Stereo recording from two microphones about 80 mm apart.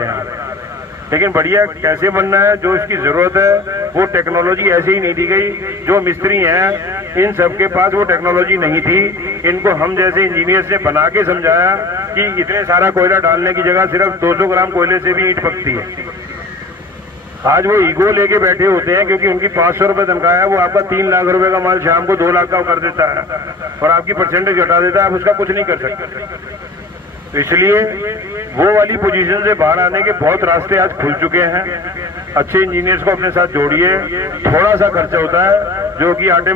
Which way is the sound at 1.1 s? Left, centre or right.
Right.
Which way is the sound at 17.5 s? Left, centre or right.
Right.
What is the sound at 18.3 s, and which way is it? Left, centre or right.
Speech, right.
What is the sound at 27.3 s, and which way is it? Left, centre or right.
Speech, right.